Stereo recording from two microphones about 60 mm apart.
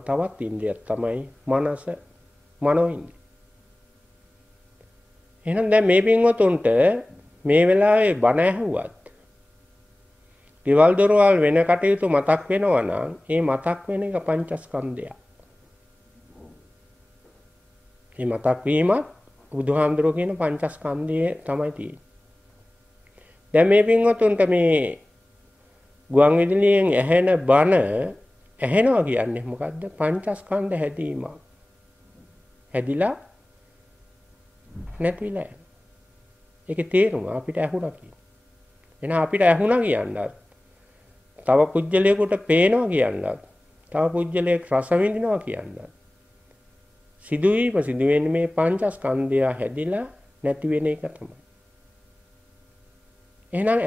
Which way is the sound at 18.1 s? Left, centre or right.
Right.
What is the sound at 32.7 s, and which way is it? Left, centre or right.
Speech, right.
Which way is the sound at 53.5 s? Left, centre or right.
Right.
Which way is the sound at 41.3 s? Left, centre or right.
Right.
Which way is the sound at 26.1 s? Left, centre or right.
Right.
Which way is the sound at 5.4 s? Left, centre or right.
Right.